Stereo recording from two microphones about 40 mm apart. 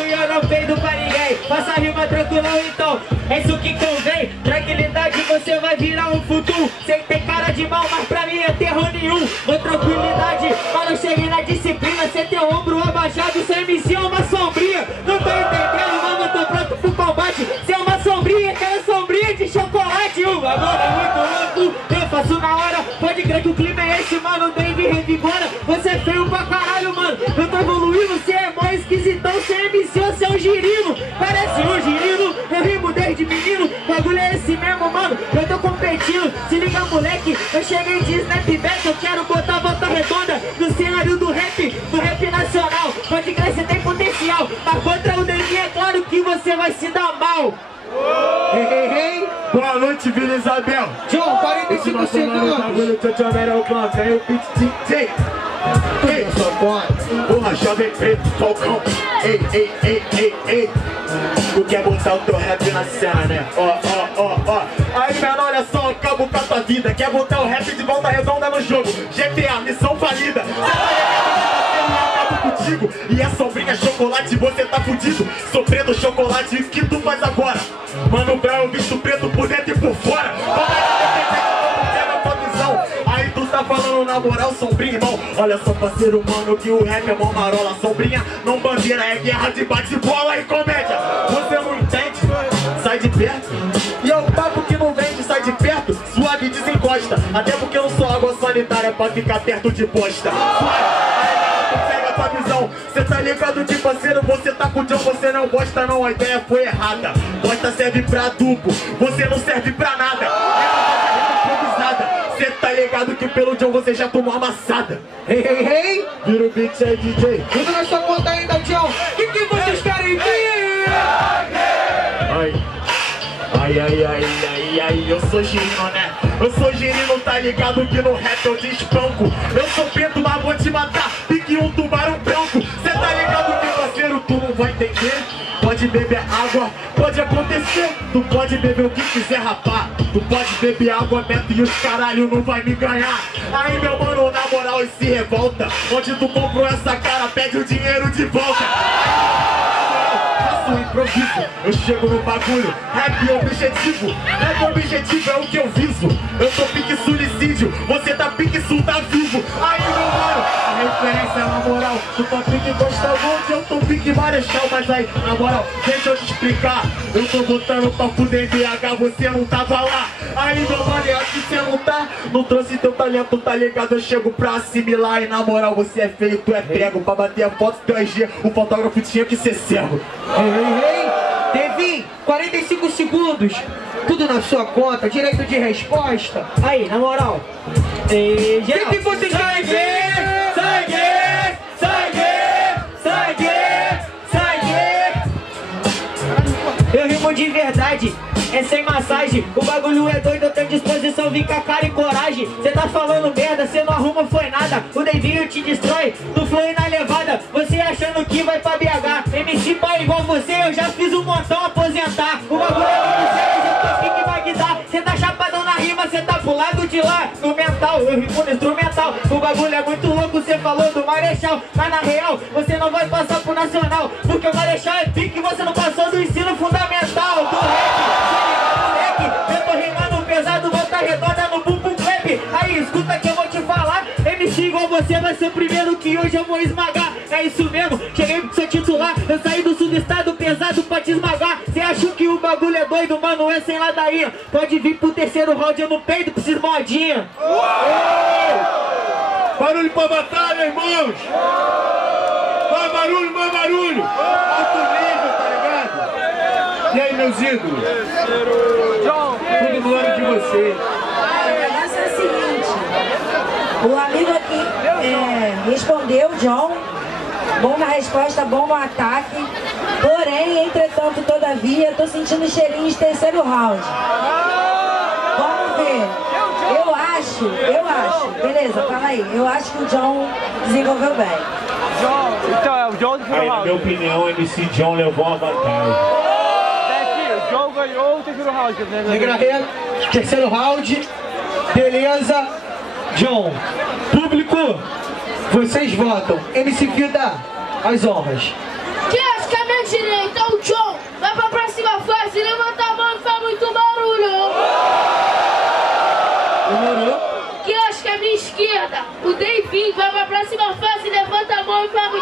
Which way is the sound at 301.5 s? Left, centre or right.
Centre.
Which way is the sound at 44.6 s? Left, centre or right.
Centre.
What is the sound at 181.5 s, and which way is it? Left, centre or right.
A man's voice, centre.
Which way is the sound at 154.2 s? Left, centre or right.
Centre.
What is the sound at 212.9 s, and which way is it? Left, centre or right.
Crowd, centre.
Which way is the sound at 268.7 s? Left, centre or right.
Centre.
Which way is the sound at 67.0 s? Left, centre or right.
Centre.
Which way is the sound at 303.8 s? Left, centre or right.
Centre.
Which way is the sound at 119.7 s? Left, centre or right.
Centre.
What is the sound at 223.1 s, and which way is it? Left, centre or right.
Music, centre.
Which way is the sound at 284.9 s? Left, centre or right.
Right.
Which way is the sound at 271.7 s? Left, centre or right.
Centre.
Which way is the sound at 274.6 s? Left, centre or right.
Centre.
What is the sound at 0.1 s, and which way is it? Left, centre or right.
Music, centre.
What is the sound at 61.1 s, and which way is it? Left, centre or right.
Music, centre.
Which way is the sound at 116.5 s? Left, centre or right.
Centre.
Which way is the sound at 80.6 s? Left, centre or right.
Centre.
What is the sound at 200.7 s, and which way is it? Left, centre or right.
Speech, centre.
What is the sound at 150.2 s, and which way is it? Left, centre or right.
Crowd, centre.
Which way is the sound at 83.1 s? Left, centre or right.
Centre.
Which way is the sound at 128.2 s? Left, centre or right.
Centre.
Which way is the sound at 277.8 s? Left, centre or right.
Centre.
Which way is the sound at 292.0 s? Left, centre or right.
Centre.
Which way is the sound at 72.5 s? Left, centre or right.
Centre.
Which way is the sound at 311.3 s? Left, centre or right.
Centre.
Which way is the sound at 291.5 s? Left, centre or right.
Centre.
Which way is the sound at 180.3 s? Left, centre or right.
Centre.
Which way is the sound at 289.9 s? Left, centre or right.
Centre.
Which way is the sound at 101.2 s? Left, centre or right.
Centre.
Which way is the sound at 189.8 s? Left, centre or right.
Centre.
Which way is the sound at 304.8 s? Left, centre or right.
Centre.